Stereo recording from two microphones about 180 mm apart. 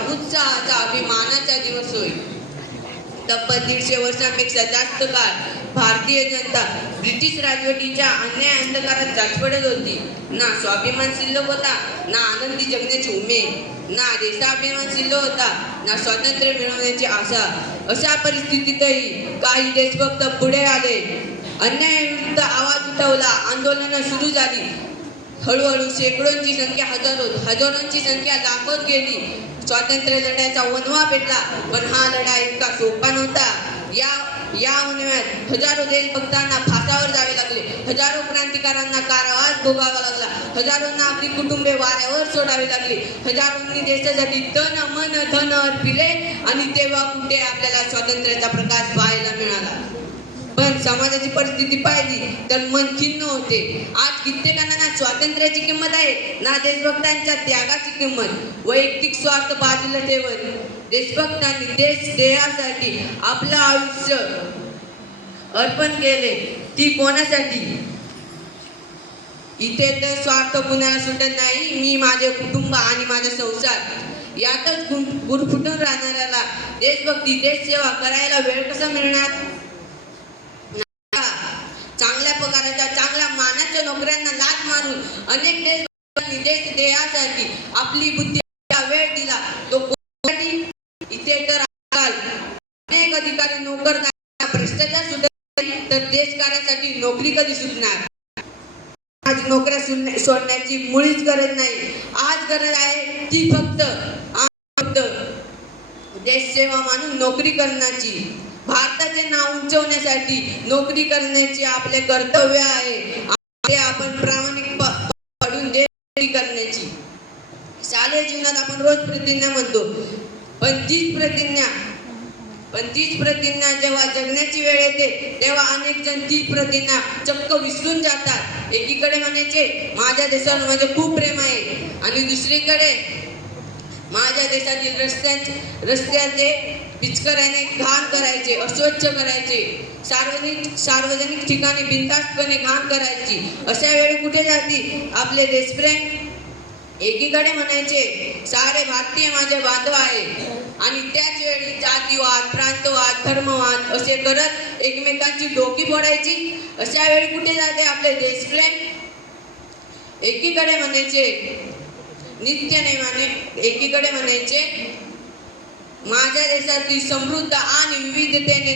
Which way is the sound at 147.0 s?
20° right (ahead or behind).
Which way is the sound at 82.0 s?
15° right (ahead or behind).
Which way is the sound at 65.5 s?
10° right (ahead or behind).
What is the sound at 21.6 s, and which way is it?
A man's voice, 15° right (ahead or behind).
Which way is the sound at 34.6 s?
20° right (ahead or behind).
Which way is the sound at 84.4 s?
15° right (ahead or behind).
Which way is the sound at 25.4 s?
20° right (ahead or behind).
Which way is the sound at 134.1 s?
20° right (ahead or behind).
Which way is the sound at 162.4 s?
15° right (ahead or behind).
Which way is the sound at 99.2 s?
15° right (ahead or behind).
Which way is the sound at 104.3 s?
15° right (ahead or behind).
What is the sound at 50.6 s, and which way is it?
A man's voice, 20° right (ahead or behind).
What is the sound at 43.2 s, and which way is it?
Speech, 20° right (ahead or behind).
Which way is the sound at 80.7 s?
15° right (ahead or behind).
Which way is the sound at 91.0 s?
15° right (ahead or behind).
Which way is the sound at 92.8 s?
15° right (ahead or behind).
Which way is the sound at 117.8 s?
20° right (ahead or behind).